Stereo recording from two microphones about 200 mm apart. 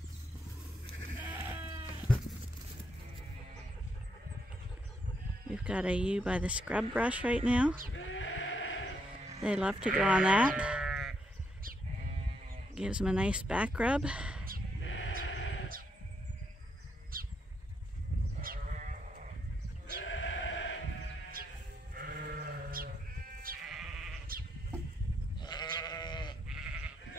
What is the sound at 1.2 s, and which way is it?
Sheep, 10° right (ahead or behind).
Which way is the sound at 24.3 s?
45° right (ahead or behind).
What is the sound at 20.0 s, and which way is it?
Bleat, 70° left (ahead or behind).